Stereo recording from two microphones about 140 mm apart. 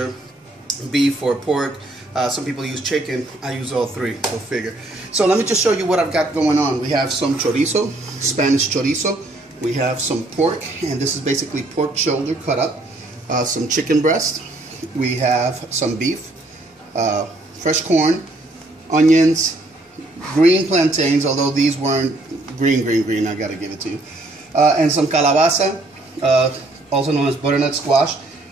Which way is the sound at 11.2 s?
55° right (ahead or behind).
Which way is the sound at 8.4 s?
65° right (ahead or behind).